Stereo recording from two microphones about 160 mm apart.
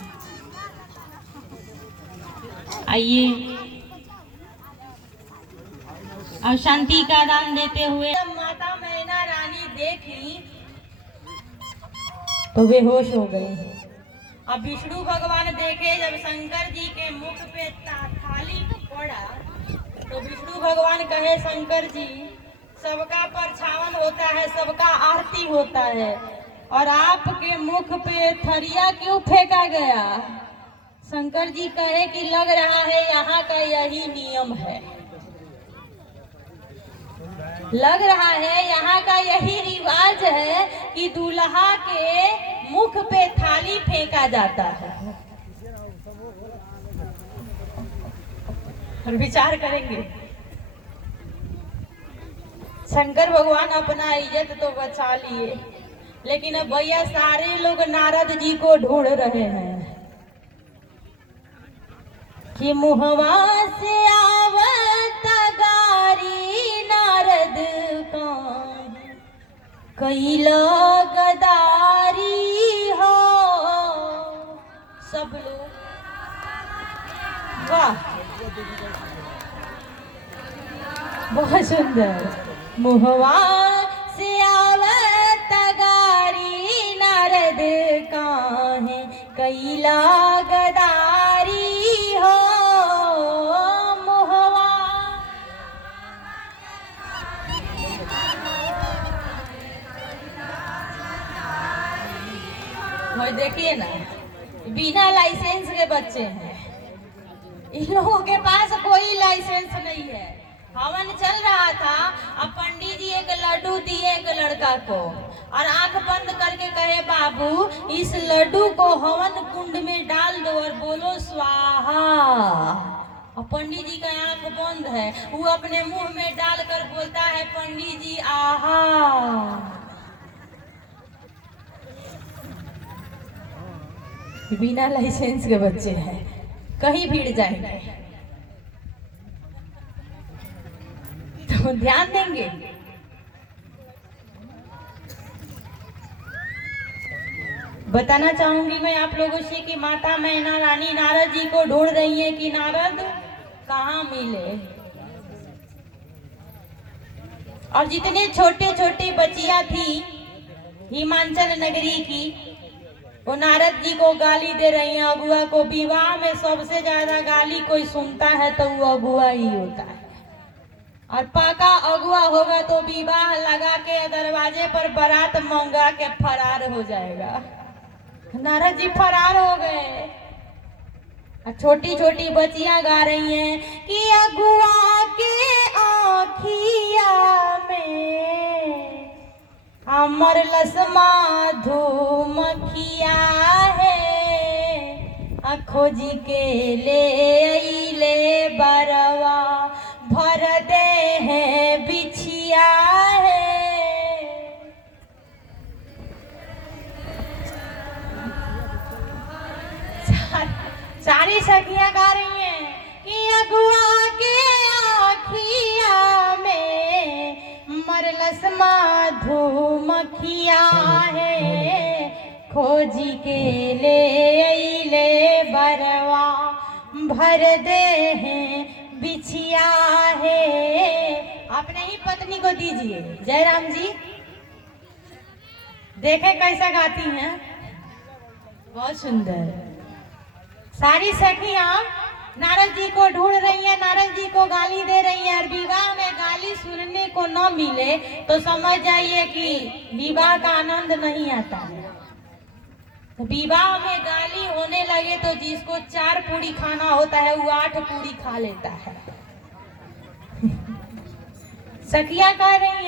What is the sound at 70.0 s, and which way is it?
Speech, 35° left (ahead or behind).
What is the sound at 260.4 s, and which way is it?
Speech, 35° left (ahead or behind).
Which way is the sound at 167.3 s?
35° left (ahead or behind).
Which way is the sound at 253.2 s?
35° left (ahead or behind).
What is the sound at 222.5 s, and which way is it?
Music, 35° left (ahead or behind).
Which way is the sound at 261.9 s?
35° left (ahead or behind).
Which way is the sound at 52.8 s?
35° left (ahead or behind).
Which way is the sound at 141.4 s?
35° left (ahead or behind).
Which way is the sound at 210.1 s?
35° left (ahead or behind).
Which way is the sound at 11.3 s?
30° right (ahead or behind).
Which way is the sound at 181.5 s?
35° left (ahead or behind).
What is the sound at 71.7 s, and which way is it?
Female singing, 35° left (ahead or behind).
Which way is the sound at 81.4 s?
35° left (ahead or behind).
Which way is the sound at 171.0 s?
35° left (ahead or behind).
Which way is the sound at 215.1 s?
35° left (ahead or behind).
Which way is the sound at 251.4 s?
25° left (ahead or behind).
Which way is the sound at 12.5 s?
35° left (ahead or behind).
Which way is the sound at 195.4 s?
35° left (ahead or behind).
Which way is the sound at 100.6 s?
5° right (ahead or behind).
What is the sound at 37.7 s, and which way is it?
A woman's voice, 35° left (ahead or behind).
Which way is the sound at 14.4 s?
35° left (ahead or behind).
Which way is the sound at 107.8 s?
35° left (ahead or behind).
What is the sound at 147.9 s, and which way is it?
A woman's voice, 35° left (ahead or behind).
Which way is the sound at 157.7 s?
35° left (ahead or behind).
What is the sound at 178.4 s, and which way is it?
Speech, 35° left (ahead or behind).